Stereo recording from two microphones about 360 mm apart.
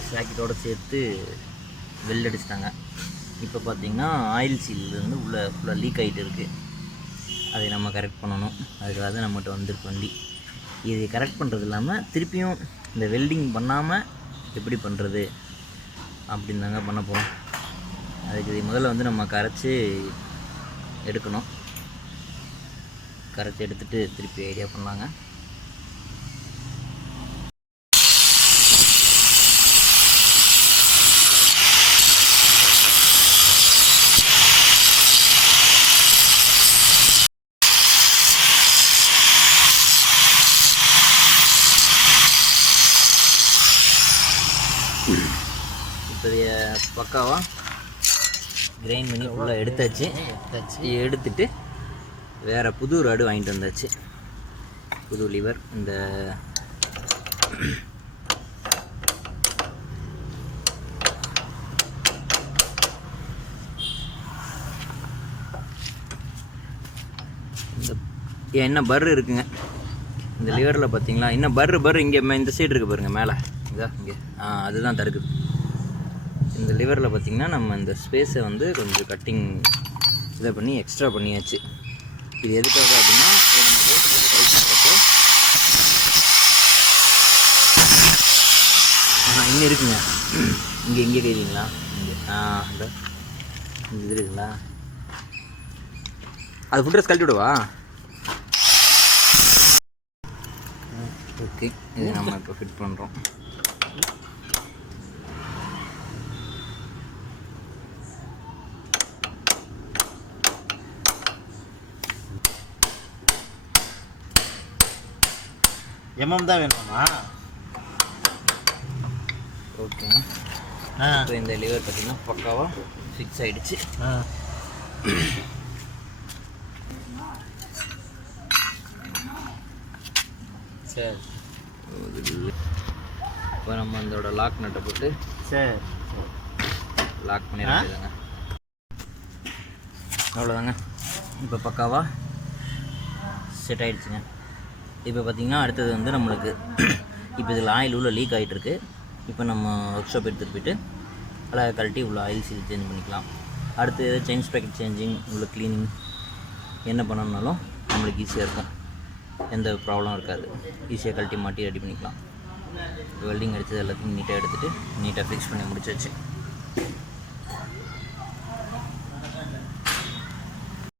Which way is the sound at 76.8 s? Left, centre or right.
Centre.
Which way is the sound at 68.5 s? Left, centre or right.
Centre.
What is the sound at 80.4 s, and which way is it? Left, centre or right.
Speech, centre.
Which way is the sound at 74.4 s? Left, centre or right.
Centre.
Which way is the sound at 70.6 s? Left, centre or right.
Centre.